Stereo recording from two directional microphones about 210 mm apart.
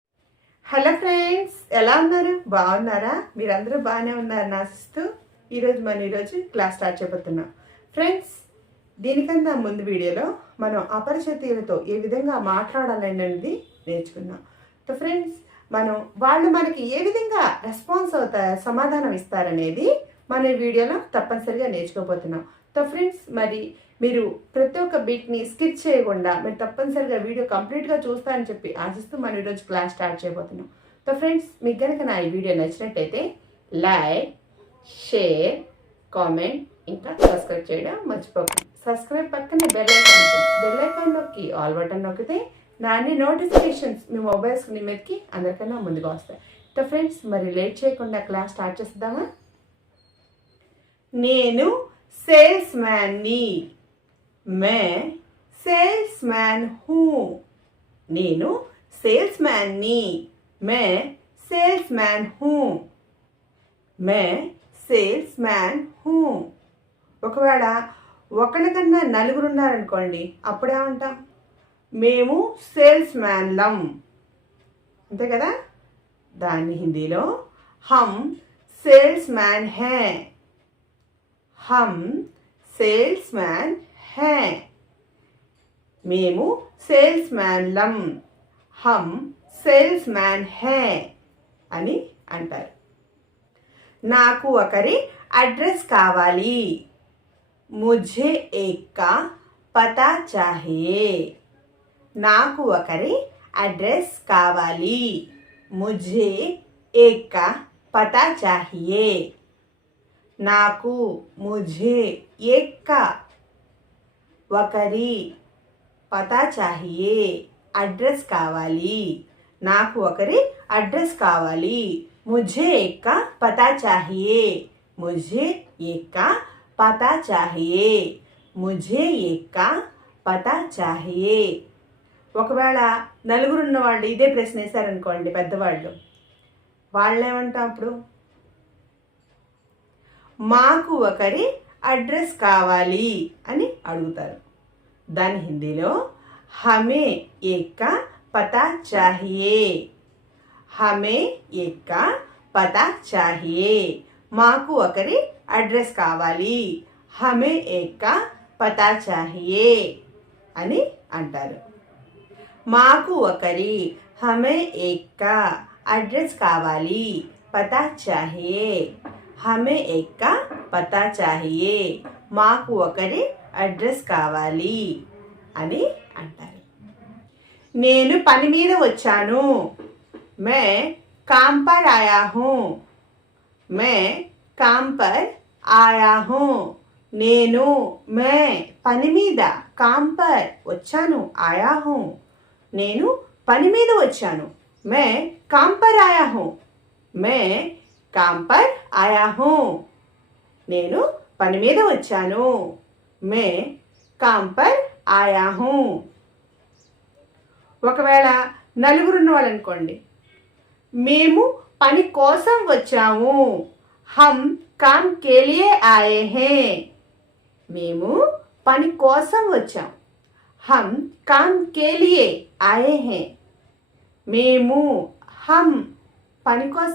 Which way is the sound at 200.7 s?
20° right (ahead or behind).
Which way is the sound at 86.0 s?
20° right (ahead or behind).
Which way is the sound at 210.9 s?
20° right (ahead or behind).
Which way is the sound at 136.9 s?
20° right (ahead or behind).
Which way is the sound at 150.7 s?
20° right (ahead or behind).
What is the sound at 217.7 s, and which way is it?
A woman's voice, 20° right (ahead or behind).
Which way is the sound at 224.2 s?
20° right (ahead or behind).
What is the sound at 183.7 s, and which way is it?
A woman's voice, 20° right (ahead or behind).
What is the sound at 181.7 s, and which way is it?
A woman's voice, 20° right (ahead or behind).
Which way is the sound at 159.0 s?
20° right (ahead or behind).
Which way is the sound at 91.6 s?
20° right (ahead or behind).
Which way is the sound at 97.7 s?
20° right (ahead or behind).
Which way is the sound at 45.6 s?
20° right (ahead or behind).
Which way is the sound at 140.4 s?
20° right (ahead or behind).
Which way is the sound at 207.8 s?
20° right (ahead or behind).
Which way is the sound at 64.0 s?
15° right (ahead or behind).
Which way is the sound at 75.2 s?
20° right (ahead or behind).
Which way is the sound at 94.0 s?
20° right (ahead or behind).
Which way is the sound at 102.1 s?
20° right (ahead or behind).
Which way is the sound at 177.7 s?
20° right (ahead or behind).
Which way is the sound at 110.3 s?
20° right (ahead or behind).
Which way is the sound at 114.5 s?
20° right (ahead or behind).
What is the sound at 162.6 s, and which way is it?
A woman's voice, 20° right (ahead or behind).